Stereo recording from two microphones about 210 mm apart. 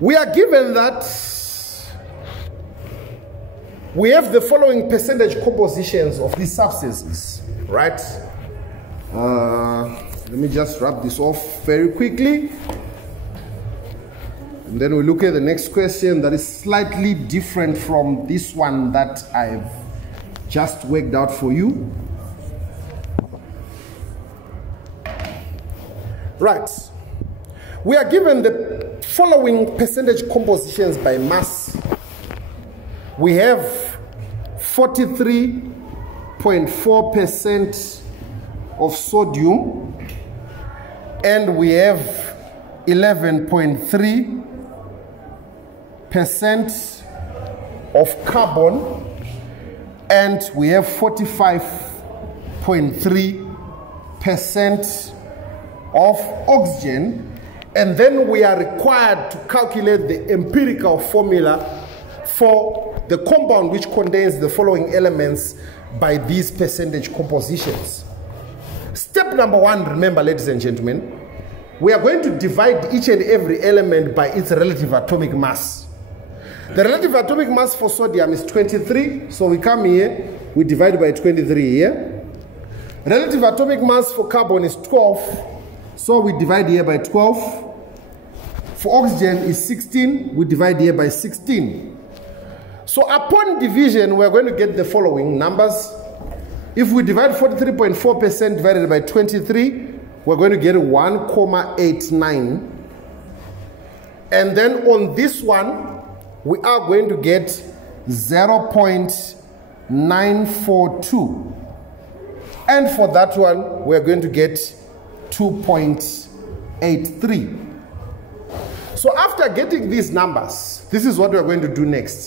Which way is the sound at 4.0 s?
55° right (ahead or behind).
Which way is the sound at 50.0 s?
55° right (ahead or behind).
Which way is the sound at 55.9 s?
55° right (ahead or behind).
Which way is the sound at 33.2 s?
60° right (ahead or behind).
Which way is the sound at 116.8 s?
55° right (ahead or behind).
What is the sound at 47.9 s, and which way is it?
A man's voice, 55° right (ahead or behind).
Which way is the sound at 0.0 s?
55° right (ahead or behind).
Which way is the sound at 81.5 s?
50° right (ahead or behind).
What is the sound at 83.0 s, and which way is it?
A man's voice, 50° right (ahead or behind).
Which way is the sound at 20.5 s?
45° right (ahead or behind).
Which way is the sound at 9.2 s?
45° right (ahead or behind).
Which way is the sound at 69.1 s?
55° right (ahead or behind).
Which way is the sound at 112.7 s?
55° right (ahead or behind).